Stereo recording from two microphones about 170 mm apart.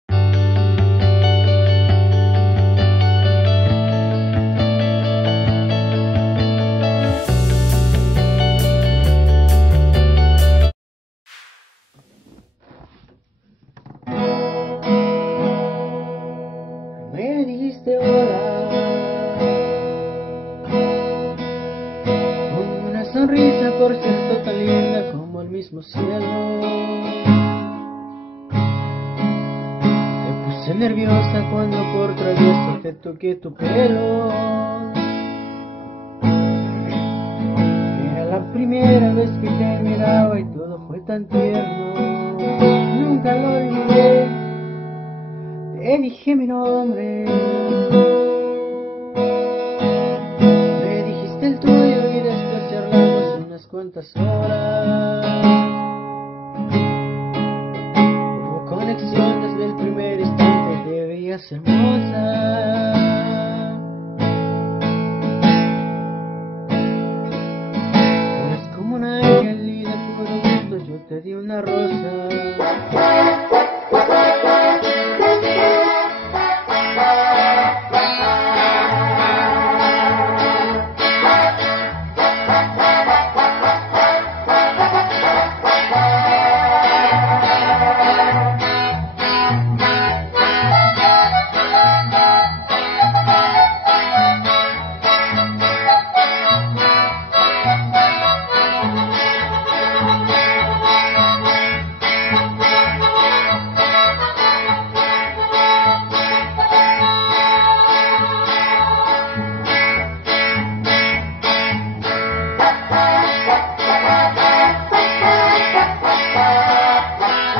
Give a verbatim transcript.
Me dijiste hola con una sonrisa, por cierto, tan linda como el mismo cielo. Te puse nerviosa cuando por travieso te toqué tu pelo. Era la primera vez que te miraba y todo fue tan tierno. Nunca lo olvidé. Te dije mi nombre, me dijiste el tuyo y después charlamos unas cuantas horas. Hubo conexión desde el primer instante, te veías hermosa. Eres como un ángel y de puro gusto yo te di una rosa.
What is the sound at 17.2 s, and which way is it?
Music, centre (ahead or behind).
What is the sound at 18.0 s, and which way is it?
Music, 15° right (ahead or behind).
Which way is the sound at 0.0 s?
Centre (ahead or behind).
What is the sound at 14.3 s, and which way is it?
Music, 15° right (ahead or behind).